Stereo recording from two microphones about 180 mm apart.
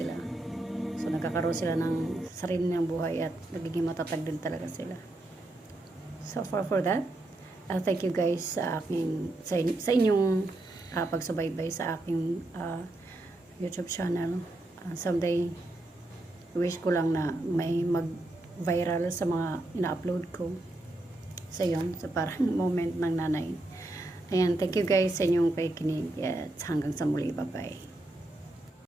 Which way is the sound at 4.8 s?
15° left (ahead or behind).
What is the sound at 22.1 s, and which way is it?
A woman's voice, 15° left (ahead or behind).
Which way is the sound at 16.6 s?
15° left (ahead or behind).